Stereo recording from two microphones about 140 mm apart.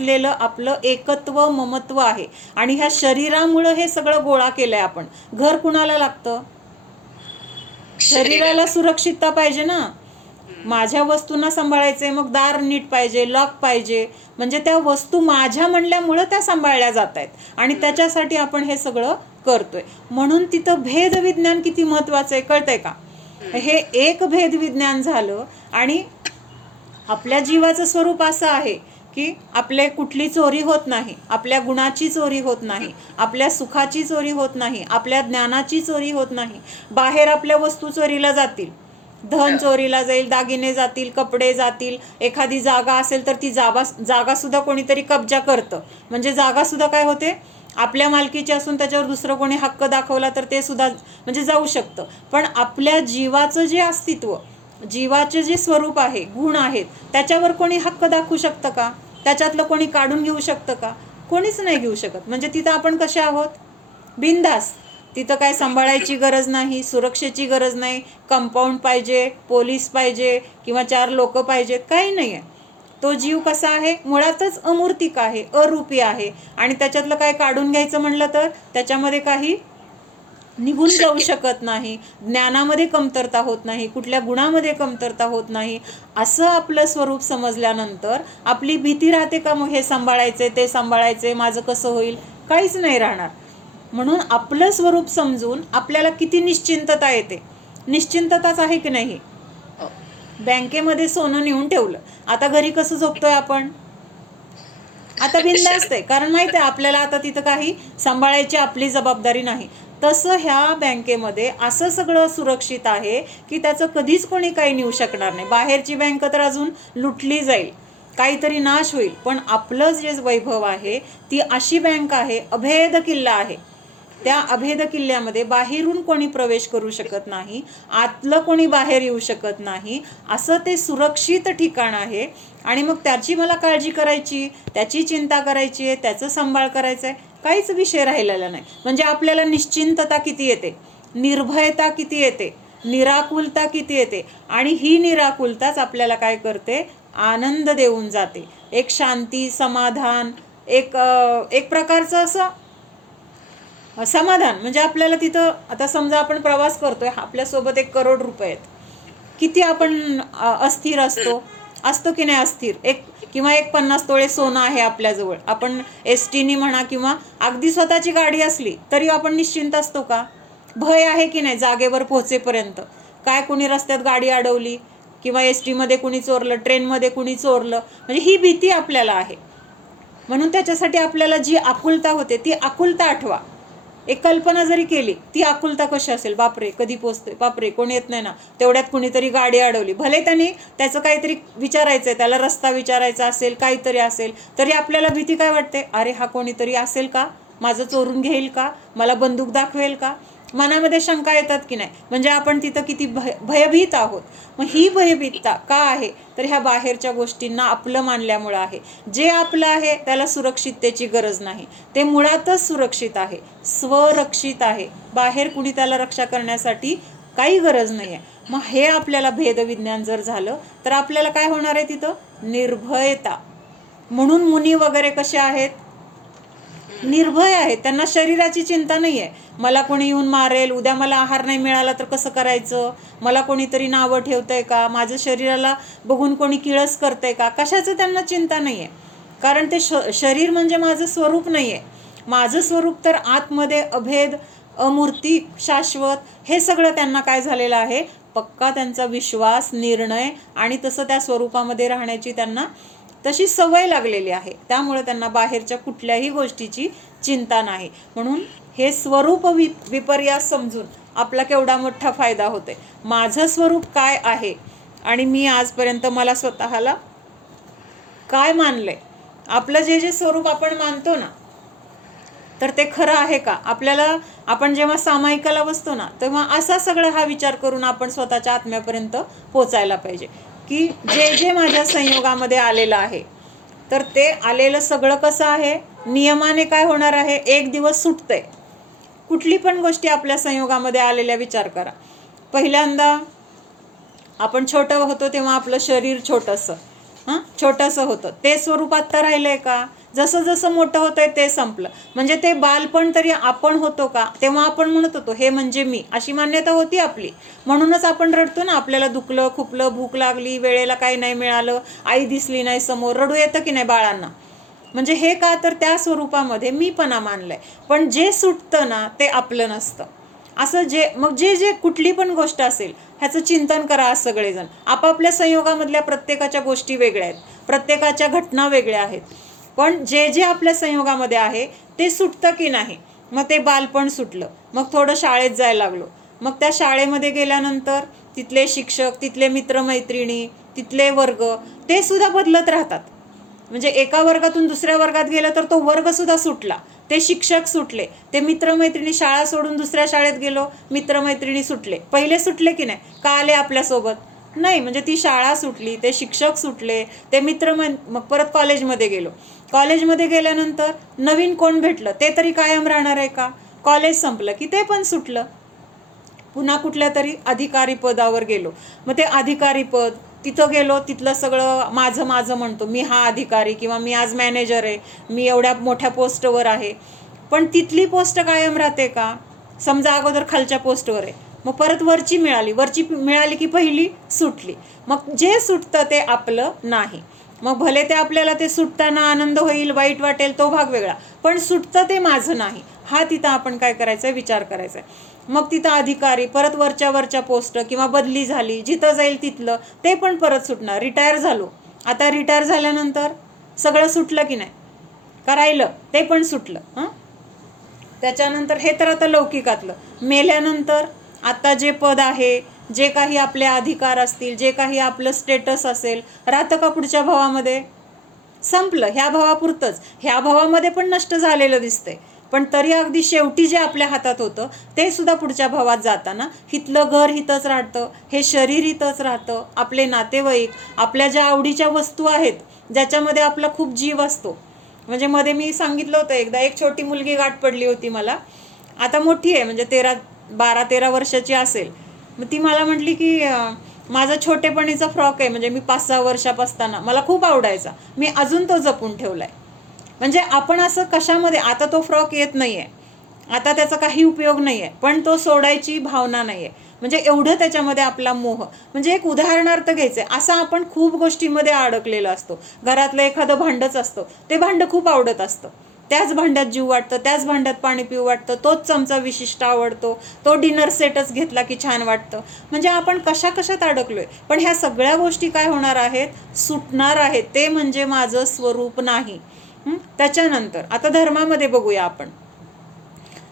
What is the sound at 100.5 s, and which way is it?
A woman's voice, 60° right (ahead or behind).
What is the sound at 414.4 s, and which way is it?
A woman's voice, 60° right (ahead or behind).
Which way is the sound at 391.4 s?
60° right (ahead or behind).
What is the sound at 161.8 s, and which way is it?
A woman's voice, 55° right (ahead or behind).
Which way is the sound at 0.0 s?
55° right (ahead or behind).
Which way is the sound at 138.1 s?
55° right (ahead or behind).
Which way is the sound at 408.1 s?
75° right (ahead or behind).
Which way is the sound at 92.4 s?
55° right (ahead or behind).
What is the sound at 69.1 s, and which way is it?
A woman's voice, 60° right (ahead or behind).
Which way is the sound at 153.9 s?
60° right (ahead or behind).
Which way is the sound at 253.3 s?
55° right (ahead or behind).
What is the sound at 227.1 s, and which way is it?
Speech, 55° right (ahead or behind).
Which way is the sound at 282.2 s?
60° right (ahead or behind).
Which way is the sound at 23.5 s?
55° right (ahead or behind).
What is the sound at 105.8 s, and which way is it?
A woman's voice, 55° right (ahead or behind).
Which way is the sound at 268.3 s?
55° right (ahead or behind).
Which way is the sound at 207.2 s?
55° right (ahead or behind).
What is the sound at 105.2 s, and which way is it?
A woman's voice, 65° left (ahead or behind).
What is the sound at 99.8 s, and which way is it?
Speech, 65° left (ahead or behind).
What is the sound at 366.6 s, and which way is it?
A woman's voice, 50° right (ahead or behind).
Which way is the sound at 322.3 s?
55° right (ahead or behind).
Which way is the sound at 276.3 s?
55° right (ahead or behind).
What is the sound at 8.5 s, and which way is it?
Speech, 50° right (ahead or behind).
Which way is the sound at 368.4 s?
60° right (ahead or behind).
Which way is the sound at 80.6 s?
55° right (ahead or behind).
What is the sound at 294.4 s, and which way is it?
A woman's voice, 60° right (ahead or behind).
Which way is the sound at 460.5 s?
60° right (ahead or behind).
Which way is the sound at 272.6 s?
60° right (ahead or behind).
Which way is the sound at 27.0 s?
55° right (ahead or behind).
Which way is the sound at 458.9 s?
65° right (ahead or behind).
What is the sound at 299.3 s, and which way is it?
A woman's voice, 55° right (ahead or behind).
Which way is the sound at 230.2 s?
55° right (ahead or behind).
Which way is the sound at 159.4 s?
55° right (ahead or behind).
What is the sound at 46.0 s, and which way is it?
A woman's voice, 55° right (ahead or behind).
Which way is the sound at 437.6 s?
60° right (ahead or behind).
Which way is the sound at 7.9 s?
65° left (ahead or behind).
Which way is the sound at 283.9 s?
80° right.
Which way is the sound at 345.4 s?
60° right (ahead or behind).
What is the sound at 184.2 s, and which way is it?
A woman's voice, 55° right (ahead or behind).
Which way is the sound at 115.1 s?
55° right (ahead or behind).